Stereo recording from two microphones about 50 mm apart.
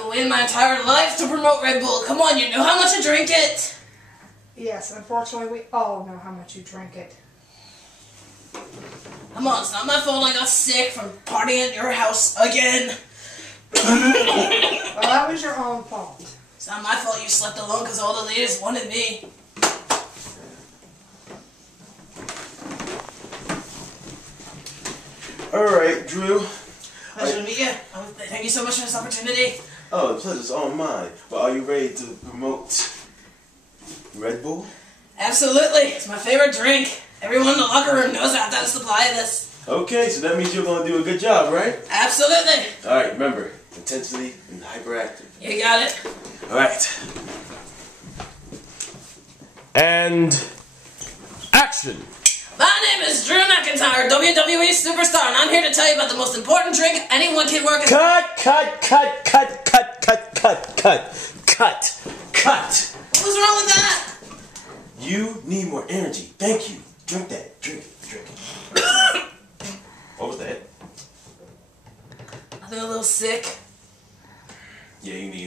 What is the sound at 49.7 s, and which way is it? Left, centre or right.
Speech, left.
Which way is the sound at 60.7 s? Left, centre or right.
Left.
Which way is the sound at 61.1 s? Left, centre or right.
Left.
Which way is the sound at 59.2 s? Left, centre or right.
Left.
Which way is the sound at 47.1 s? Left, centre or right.
Centre.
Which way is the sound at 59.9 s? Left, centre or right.
Left.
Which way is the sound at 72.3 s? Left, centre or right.
Centre.